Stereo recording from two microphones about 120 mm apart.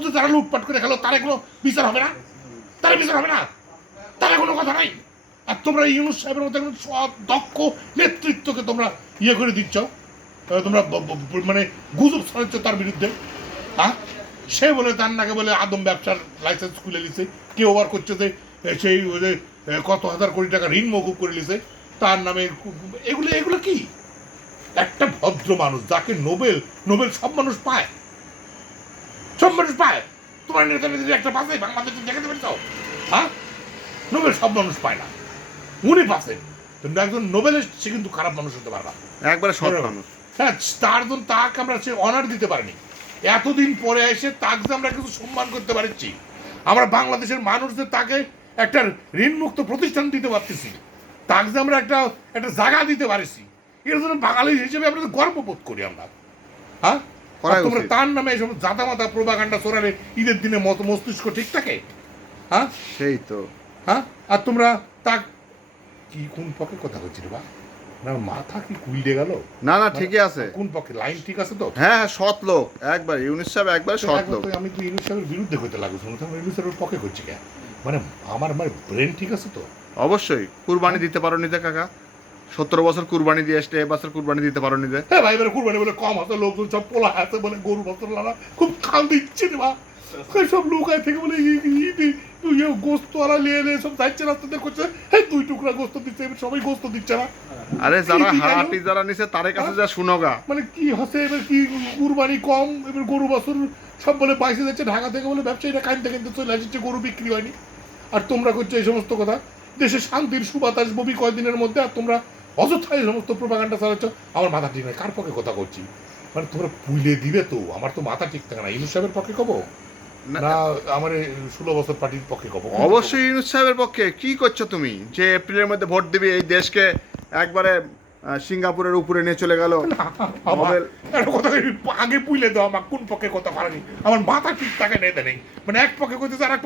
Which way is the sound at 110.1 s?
10° right (ahead or behind).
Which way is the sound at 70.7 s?
10° left (ahead or behind).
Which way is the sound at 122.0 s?
25° right (ahead or behind).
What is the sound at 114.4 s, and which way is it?
Speech, 30° right (ahead or behind).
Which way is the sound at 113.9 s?
15° right (ahead or behind).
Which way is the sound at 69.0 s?
15° left (ahead or behind).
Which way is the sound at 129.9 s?
35° left (ahead or behind).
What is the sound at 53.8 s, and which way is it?
Speech, 20° left (ahead or behind).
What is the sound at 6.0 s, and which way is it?
Speech, 45° right (ahead or behind).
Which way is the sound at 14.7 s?
5° right (ahead or behind).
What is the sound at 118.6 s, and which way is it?
Speech, 20° right (ahead or behind).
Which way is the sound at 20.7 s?
5° right (ahead or behind).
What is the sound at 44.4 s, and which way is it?
Speech, 5° right (ahead or behind).